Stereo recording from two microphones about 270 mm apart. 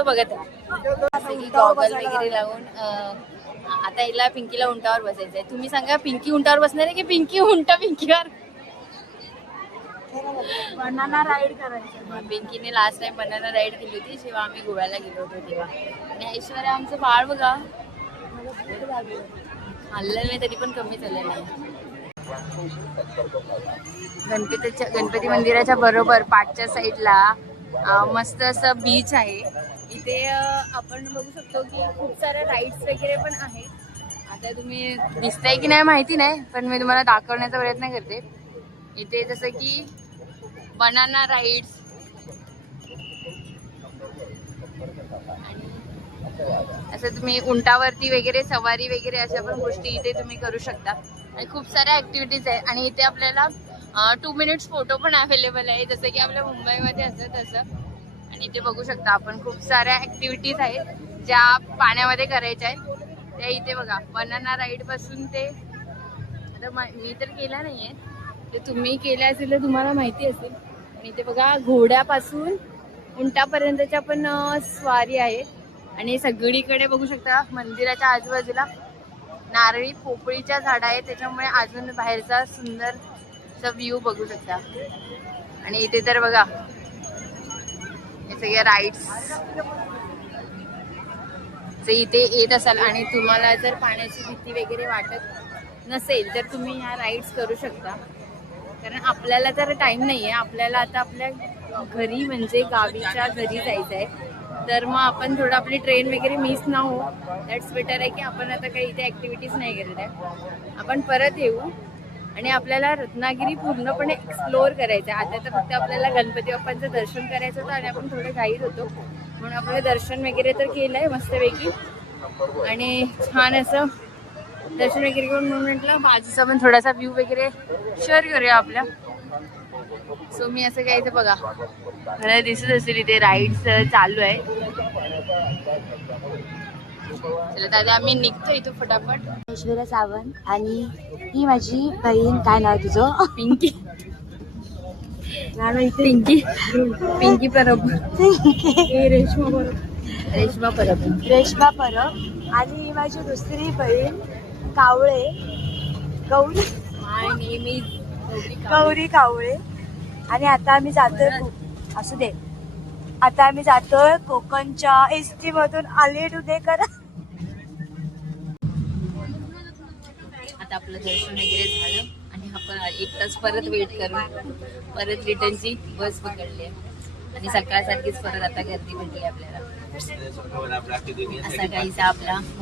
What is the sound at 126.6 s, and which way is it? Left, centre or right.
Speech, centre.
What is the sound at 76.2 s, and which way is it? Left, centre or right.
Speech, centre.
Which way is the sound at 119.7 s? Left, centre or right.
Centre.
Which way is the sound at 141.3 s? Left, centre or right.
Centre.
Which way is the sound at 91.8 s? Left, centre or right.
Centre.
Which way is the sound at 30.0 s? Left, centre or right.
Centre.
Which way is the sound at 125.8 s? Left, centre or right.
Left.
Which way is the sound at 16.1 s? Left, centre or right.
Centre.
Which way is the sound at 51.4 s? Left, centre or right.
Centre.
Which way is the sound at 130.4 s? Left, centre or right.
Right.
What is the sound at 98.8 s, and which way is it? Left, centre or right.
Speech, centre.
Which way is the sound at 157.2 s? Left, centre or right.
Centre.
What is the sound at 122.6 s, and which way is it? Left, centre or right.
Speech, centre.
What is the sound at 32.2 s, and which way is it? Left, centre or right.
A woman's voice, centre.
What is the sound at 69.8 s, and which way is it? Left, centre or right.
Speech, centre.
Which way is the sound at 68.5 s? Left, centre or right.
Right.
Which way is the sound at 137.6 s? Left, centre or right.
Centre.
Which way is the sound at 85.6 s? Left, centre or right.
Centre.